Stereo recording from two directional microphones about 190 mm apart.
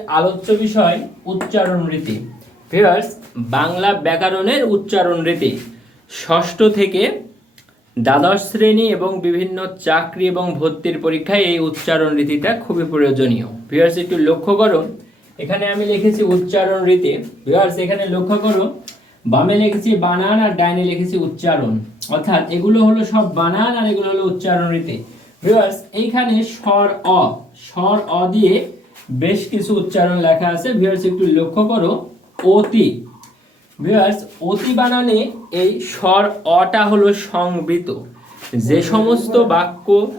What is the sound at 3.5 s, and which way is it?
Speech, centre (ahead or behind).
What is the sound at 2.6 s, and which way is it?
Speech, 15° left (ahead or behind).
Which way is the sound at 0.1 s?
15° left (ahead or behind).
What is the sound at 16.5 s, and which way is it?
Speech, 30° left (ahead or behind).